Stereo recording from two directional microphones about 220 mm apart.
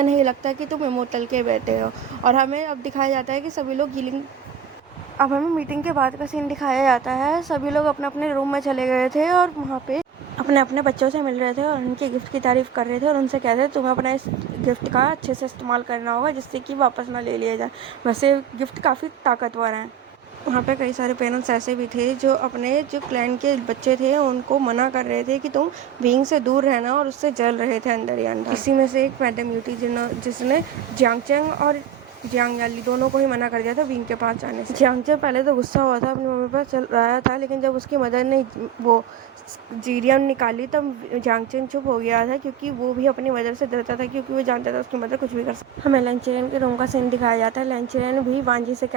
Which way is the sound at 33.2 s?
45° right (ahead or behind).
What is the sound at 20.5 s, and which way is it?
Speech, 35° right (ahead or behind).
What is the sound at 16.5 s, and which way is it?
A woman's voice, 25° right (ahead or behind).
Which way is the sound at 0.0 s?
30° right (ahead or behind).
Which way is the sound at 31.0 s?
45° right (ahead or behind).